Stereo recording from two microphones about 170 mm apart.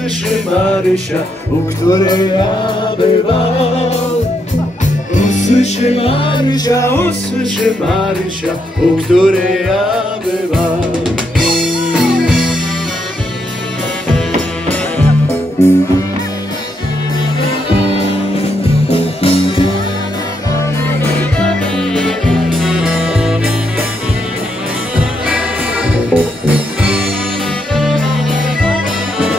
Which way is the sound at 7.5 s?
Centre (ahead or behind).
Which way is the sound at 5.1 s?
45° left (ahead or behind).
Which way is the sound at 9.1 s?
Centre (ahead or behind).